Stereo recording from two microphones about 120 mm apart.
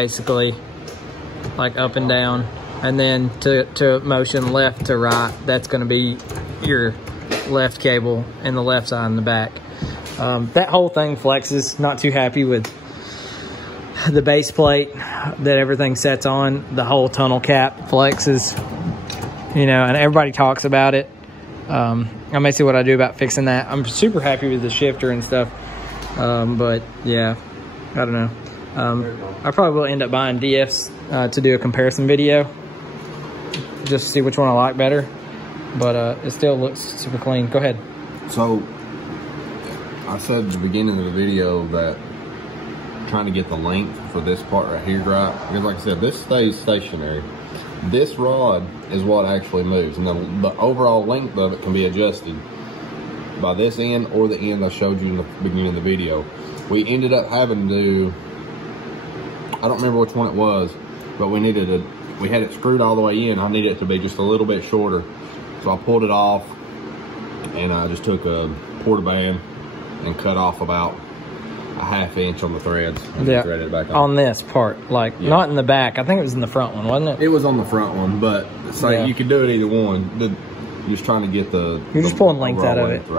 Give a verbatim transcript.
basically, like up and down. And then to, to motion left to right, that's going to be your left cable and the left side in the back. Um, that whole thing flexes. Not too happy with the base plate that everything sets on. The whole tunnel cap flexes, you know, and everybody talks about it. Um, I may see what I do about fixing that. I'm super happy with the shifter and stuff. Um, but yeah, I don't know. Um, I probably will end up buying D Fs uh, to do a comparison video, just to see which one I like better. But uh, it still looks super clean. Go ahead. So I said at the beginning of the video that trying to get the length for this part right here right, because like I said, this stays stationary. This rod is what actually moves, and the, the overall length of it can be adjusted by this end or the end I showed you in the beginning of the video. We ended up having to, I don't remember which one it was, but we needed a, we had it screwed all the way in. I needed it to be just a little bit shorter. So I pulled it off, and I just took a Portaband and cut off about a half inch on the threads. Yeah, threaded it back on. on this part, like yeah. Not in the back. I think it was in the front one, wasn't it? It was on the front one, but so yeah. You could do it either one. The, just trying to get the. You're the, just pulling length out of it. Right.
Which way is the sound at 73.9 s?
15° left (ahead or behind).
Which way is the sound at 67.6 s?
60° right (ahead or behind).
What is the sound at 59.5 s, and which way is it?
Speech, 50° right (ahead or behind).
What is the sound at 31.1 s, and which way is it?
Speech, 30° left (ahead or behind).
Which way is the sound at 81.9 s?
25° left (ahead or behind).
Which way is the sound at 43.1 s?
55° right (ahead or behind).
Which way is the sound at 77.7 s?
40° right (ahead or behind).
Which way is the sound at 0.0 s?
40° left (ahead or behind).